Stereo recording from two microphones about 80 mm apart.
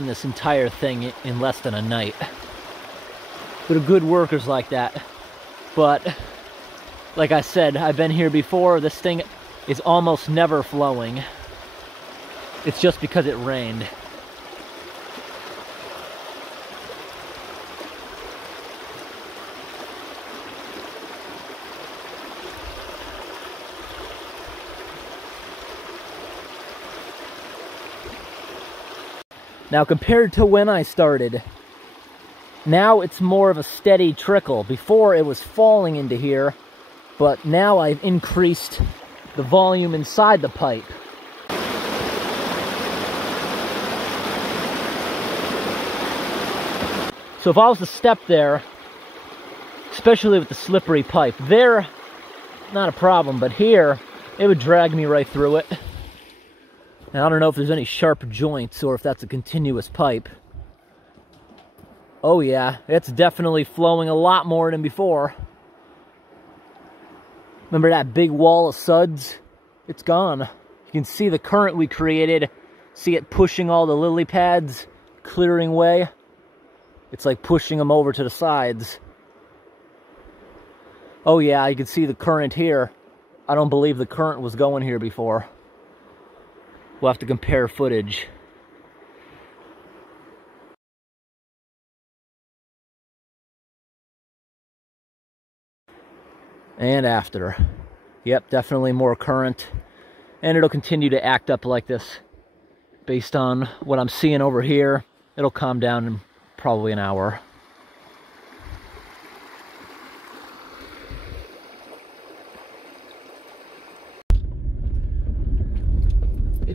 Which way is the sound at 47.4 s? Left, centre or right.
Left.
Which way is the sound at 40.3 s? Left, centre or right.
Left.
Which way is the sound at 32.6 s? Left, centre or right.
Left.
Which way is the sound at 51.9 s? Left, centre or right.
Left.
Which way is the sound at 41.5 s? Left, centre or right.
Centre.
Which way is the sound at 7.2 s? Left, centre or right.
Centre.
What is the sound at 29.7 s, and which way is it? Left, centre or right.
Speech, left.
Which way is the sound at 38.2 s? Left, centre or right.
Left.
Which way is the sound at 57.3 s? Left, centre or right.
Left.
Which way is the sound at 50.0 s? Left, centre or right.
Centre.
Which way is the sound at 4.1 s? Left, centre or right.
Centre.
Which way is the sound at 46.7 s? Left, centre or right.
Centre.